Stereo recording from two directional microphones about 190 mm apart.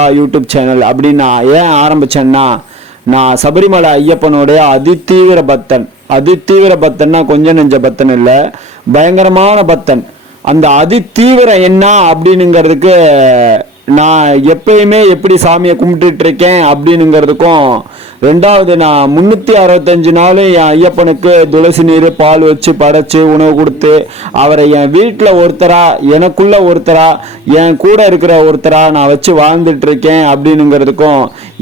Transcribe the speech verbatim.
YouTube channel அப்படின்னு நான் ஏன் ஆரம்பிச்சேன்னா, நான் சபரிமலை ஐயப்பனுடைய அதிதீவிர பக்தன். அதிதீவிர பக்தன்னா கொஞ்சம் நெஞ்ச பக்தன் இல்லை, பயங்கரமான பக்தன். அந்த அதிதீவிரம் என்ன அப்படின்னுங்கிறதுக்கு நான் எப்பயுமே எப்படி சாமியை கும்பிட்டுட்டு இருக்கேன் அப்படின்னுங்கிறதுக்கும், ரெண்டாவது நான் முன்னூற்றி அறுபத்தஞ்சு நாள் என் ஐயப்பனுக்கு துளசி நீர் பால் வச்சு படைச்சி உணவு கொடுத்து அவரை என் வீட்டில் ஒருத்தரா, எனக்குள்ள ஒருத்தரா, என் கூட இருக்கிற ஒருத்தரா நான் வச்சு வாழ்ந்துட்டு இருக்கேன் அப்படின்னுங்கிறதுக்கும்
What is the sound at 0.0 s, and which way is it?
A man's voice, 30° right (ahead or behind).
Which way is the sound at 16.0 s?
35° right (ahead or behind).